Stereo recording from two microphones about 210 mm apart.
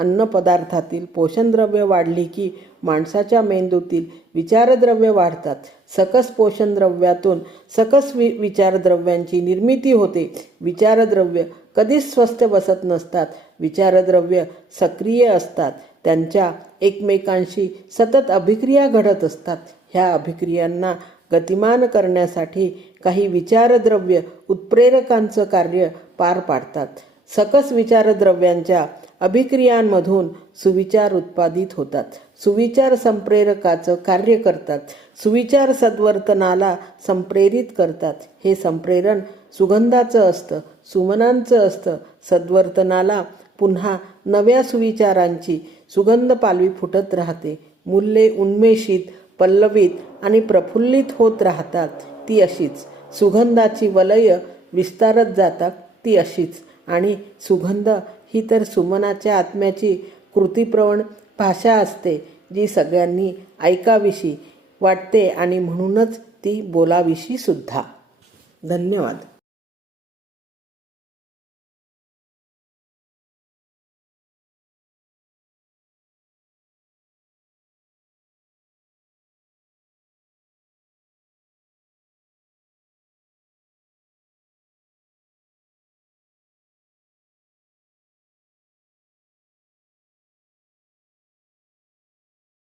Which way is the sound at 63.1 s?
20° right (ahead or behind).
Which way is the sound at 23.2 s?
20° right (ahead or behind).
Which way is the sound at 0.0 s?
20° right (ahead or behind).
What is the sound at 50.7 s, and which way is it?
A woman's voice, 20° right (ahead or behind).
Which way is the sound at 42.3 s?
20° right (ahead or behind).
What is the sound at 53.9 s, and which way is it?
A woman's voice, 50° right (ahead or behind).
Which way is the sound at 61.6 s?
55° right (ahead or behind).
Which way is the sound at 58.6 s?
20° right (ahead or behind).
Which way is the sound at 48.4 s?
15° right (ahead or behind).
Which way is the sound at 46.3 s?
20° right (ahead or behind).